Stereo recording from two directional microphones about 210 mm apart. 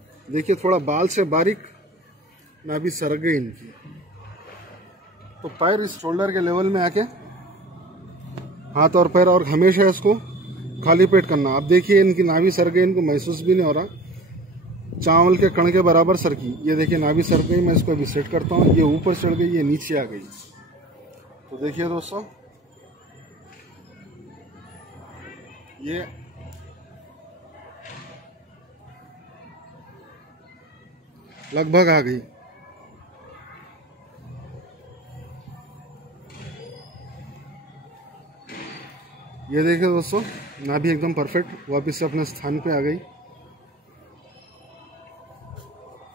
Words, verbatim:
देखिए थोड़ा बाल से बारीक नाभि सरक गई इनकी। तो पैर इस शोल्डर के लेवल में आके हाथ और पैर, और हमेशा इसको खाली पेट करना। आप देखिए इनकी नाभि सर गई, इनको महसूस भी नहीं हो रहा। चावल के कण के बराबर सर की, ये देखिए नाभि सर गई। मैं इसको अभी सेट करता हूँ। ये ऊपर चढ़ गई, ये नीचे आ गई। तो देखिए दोस्तों, ये लगभग आ गई। ये देखिए दोस्तों, नाभि एकदम परफेक्ट वापस से अपने स्थान पे आ गई।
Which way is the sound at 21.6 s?
30° right (ahead or behind).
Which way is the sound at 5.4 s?
25° right (ahead or behind).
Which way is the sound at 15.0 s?
45° right (ahead or behind).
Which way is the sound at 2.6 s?
40° right (ahead or behind).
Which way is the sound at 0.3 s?
35° right (ahead or behind).